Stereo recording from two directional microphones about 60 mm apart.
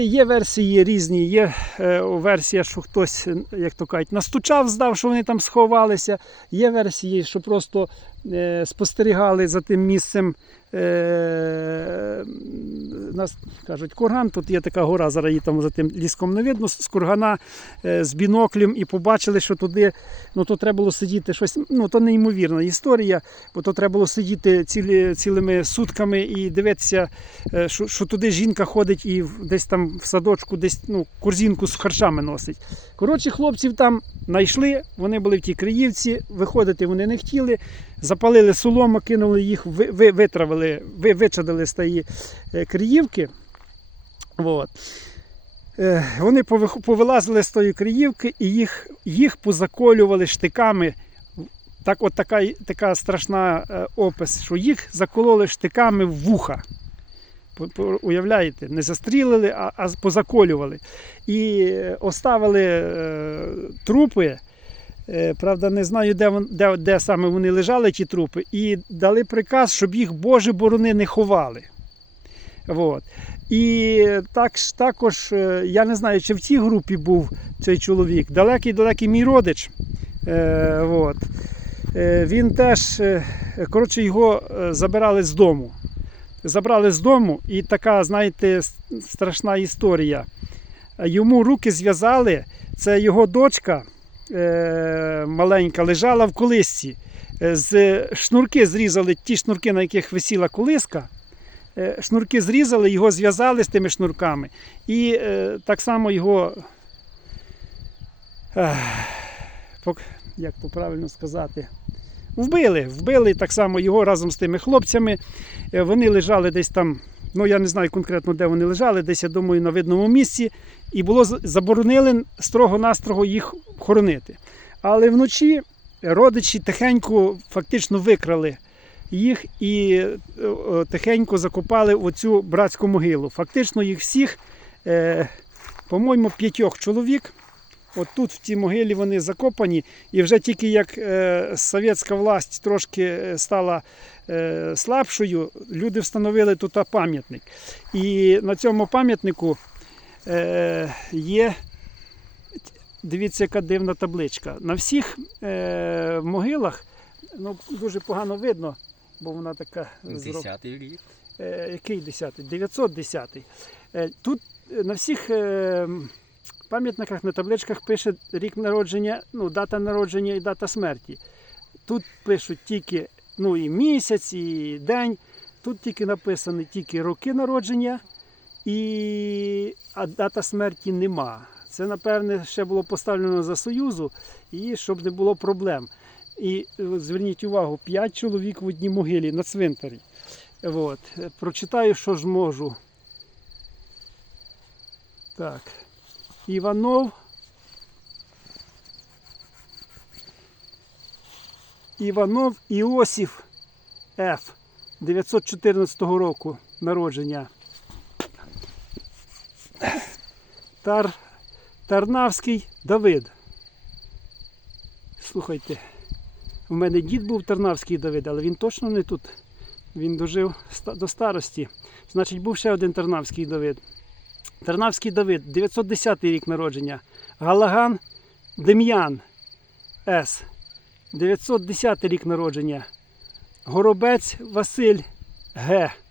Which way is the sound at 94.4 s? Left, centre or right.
Right.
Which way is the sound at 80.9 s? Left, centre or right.
Right.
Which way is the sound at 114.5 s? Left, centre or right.
Centre.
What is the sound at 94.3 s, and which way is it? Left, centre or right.
Cricket, right.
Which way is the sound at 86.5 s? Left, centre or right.
Right.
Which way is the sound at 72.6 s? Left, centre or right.
Right.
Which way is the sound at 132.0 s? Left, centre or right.
Centre.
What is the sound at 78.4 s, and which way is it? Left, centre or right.
Speech, centre.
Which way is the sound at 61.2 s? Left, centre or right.
Right.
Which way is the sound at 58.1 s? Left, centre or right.
Centre.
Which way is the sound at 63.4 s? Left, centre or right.
Left.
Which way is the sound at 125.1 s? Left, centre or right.
Right.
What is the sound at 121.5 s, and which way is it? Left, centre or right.
Speech, centre.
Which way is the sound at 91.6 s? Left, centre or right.
Centre.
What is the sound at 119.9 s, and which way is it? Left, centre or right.
Speech, centre.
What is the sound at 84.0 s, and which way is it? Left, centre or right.
Speech, centre.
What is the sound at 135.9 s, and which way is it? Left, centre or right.
Speech, centre.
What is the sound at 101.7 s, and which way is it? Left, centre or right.
Speech, right.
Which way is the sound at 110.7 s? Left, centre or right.
Right.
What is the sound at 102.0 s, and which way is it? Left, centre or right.
Speech, right.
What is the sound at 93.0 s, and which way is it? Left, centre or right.
Speech, right.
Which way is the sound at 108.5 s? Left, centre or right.
Left.